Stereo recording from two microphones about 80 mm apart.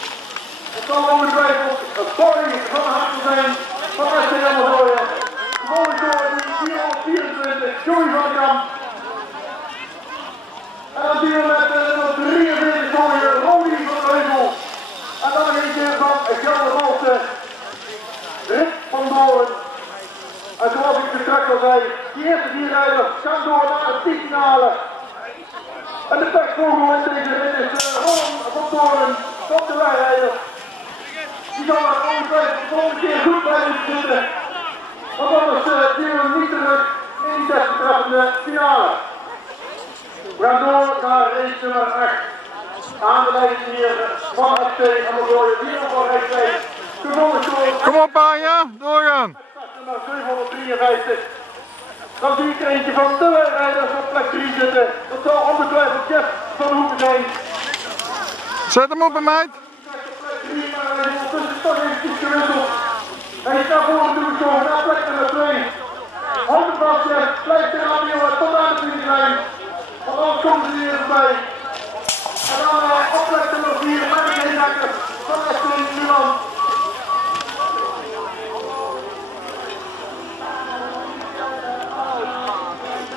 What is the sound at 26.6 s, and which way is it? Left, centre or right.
A man's voice, left.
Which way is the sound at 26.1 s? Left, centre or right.
Left.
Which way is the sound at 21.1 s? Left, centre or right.
Left.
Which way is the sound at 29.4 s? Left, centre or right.
Left.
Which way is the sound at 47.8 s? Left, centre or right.
Right.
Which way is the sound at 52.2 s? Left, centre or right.
Left.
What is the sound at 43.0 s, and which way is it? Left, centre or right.
A man's voice, right.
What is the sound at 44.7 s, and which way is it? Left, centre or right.
A man's voice, right.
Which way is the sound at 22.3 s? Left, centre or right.
Left.